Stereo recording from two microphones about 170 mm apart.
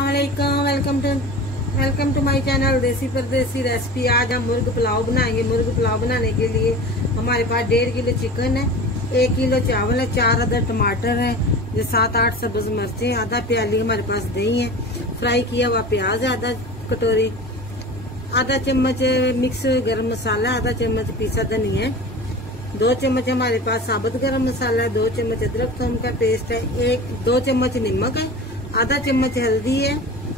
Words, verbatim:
Welcome to welcome to my channel देसी परदेसी recipe. आज हम मुर्ग पुलाव बनाएंगे। मुर्ग पुलाव बनाने के लिए हमारे पास डेढ़ किलो चिकन है, एक किलो चावल है, चार अदर टमाटर है, ये सात आठ सब्ज मिर्चें, आधा प्याली हमारे पास दही है, फ्राई किया हुआ प्याज है आधा कटोरी, आधा चम्मच मिक्स गरम मसाला, आधा चम्मच पीसा धनिया है, दो चम्मच हमारे पास साबुत गरम मसाला है, दो चम्मच अदरक थूम का पेस्ट है, एक दो चम्मच नमक है, आधा चम्मच हल्दी है,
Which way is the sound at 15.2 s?
90° left.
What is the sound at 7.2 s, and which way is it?
A woman's voice, 70° left (ahead or behind).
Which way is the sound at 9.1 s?
70° left (ahead or behind).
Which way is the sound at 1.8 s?
70° left (ahead or behind).